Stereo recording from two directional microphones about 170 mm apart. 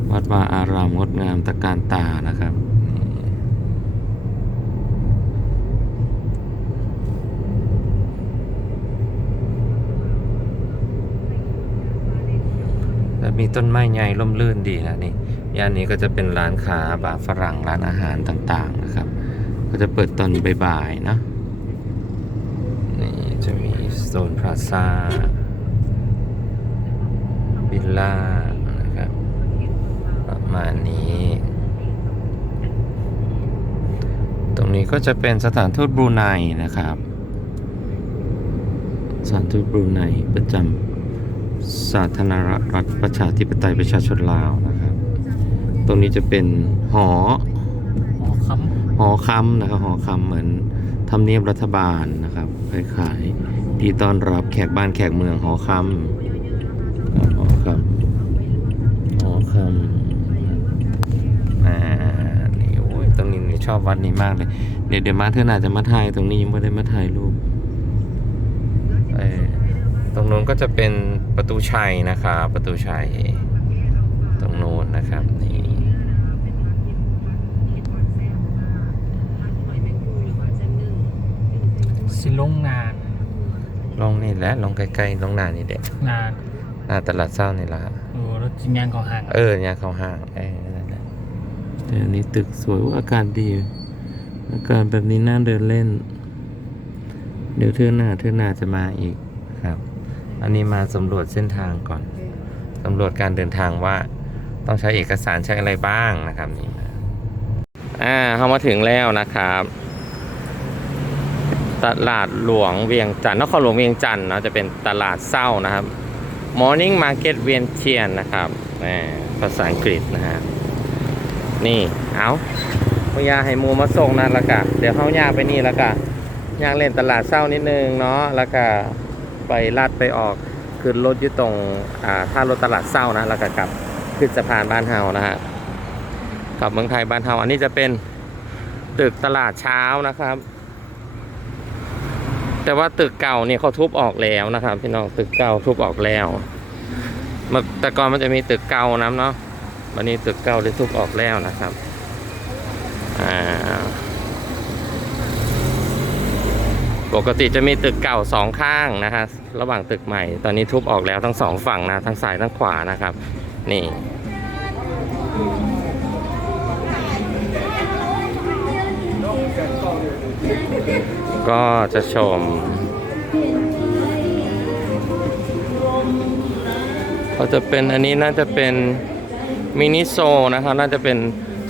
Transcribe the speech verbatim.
วัดวาอารามงดงามตะการตานะครับแต่มีต้นไม้ใหญ่ร่มรื่นดีนะนี่ย่านนี้ก็จะเป็นร้านค้าบาร์ฝรั่งร้านอาหารต่างๆนะครับก็จะเปิดตอนบ่ายๆนะนี่จะมีโซนพลาซ่าวิลล่านะครับประมาณนี้ตรงนี้ก็จะเป็นสถานทูตบรูไนนะครับสถานทูตบรูไนประจำสาธารณรัฐประชาธิปไตยประชาชนลาวนะครับตรงนี้จะเป็นหอหอคำหอคำนะครับหอคำเหมือนทำเนียบรัฐบาลนะครับคล้ายๆที่ต้อนรับแขกบ้านแขกเมืองหอคำหอคำหอคำอ่านี่โอ้ยตรงนี้ชอบวัดนี้มากเลยเดี๋ยวเดี๋ยวมาเธอหน่าจะมาถ่ายตรงนี้ยังไม่ได้มาถ่ายรูปตรงโน้นก็จะเป็นประตูชัยนะครับประตูชัยตรงโน้นนะครับนี่สิลงนานลงนี่แหละลงใกล้ๆลงนานนี่เด็กนานนาตลาดเศร้านี่ละโอ้รถจริงย่างเขาห้างเออย่างเขาห้างเออนั่นแหละแต่อันนี้ตึกสวยว่าอากาศดีอากาศแบบนี้น่าเดินเล่นเดี๋ยวเทื่อหน้าเทื่อหน้าจะมาอีกครับอันนี้มาสำรวจเส้นทางก่อนสำรวจการเดินทางว่าต้องใช้เอกสารใช้อะไรบ้างนะครับนี่มาอ่าเข้ามาถึงแล้วนะครับตลาดหลวงเวียงจันทร์นครหลวงเวียงจันทร์นะจะเป็นตลาดเช้านะครับ Morning Market เวียงเทียนนะครับภาษาอังกฤษนะฮะนี่เอาพยาให้มูมาส่งนั่นละกันเดี๋ยวเขาย่างไปนี่ละกันย่างเล่นตลาดเช้านิดนึงเนาะแล้วก็ไปลัดไปออกขึ้นรถอยู่ตรงอ่าท่ารถตลาดเช้านะแล้วก็กลับขึ้นสะพานบ้านเฮานะฮะกลับเมืองไทยบ้านเฮาอันนี้จะเป็นตึกตลาดเช้านะครับแต่ว่าตึกเก่าเนี่ยเขาทุบออกแล้วนะครับพี่น้องตึกเก่าทุบออกแล้วแต่ก่อนมันจะมีตึกเก่านะเนาะวันนี้ตึกเก่าได้ทุบออกแล้วนะครับอ่าปกติจะมีตึกเก่าสองข้างนะฮะระหว่างตึกใหม่ตอนนี้ทุบออกแล้วทั้งสองฝั่งนะทั้งซ้ายทั้งขวานะครับนี่ก็จะชมเขาจะเป็นอันนี้น่าจะเป็นมินิโซนะครับน่าจะเป็น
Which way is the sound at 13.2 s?
Centre (ahead or behind).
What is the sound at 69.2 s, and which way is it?
Vehicle, centre (ahead or behind).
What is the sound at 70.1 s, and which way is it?
Speech, 10° right (ahead or behind).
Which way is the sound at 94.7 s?
15° right (ahead or behind).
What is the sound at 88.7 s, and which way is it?
Speech, 15° left (ahead or behind).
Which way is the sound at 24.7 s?
5° right (ahead or behind).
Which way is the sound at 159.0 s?
5° right (ahead or behind).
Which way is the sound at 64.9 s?
Centre (ahead or behind).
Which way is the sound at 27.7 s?
5° right (ahead or behind).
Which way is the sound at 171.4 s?
5° left (ahead or behind).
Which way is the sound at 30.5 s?
5° left (ahead or behind).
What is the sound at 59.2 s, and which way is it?
Vehicle, 40° right (ahead or behind).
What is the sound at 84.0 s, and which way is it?
Speech, 10° right (ahead or behind).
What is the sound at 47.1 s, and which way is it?
Speech, 45° right (ahead or behind).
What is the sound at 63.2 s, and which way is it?
Music, 10° right (ahead or behind).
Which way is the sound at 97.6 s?
5° right (ahead or behind).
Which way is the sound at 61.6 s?
10° right (ahead or behind).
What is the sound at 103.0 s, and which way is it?
Speech, 5° right (ahead or behind).